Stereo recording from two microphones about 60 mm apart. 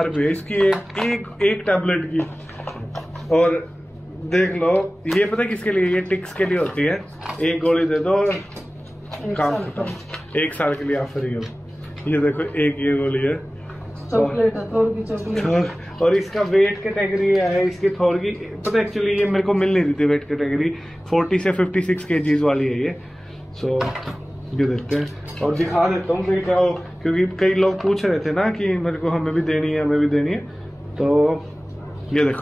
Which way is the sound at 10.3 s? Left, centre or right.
Left.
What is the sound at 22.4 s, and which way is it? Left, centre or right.
Speech, centre.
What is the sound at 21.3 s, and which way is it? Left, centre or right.
Speech, centre.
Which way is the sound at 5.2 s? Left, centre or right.
Left.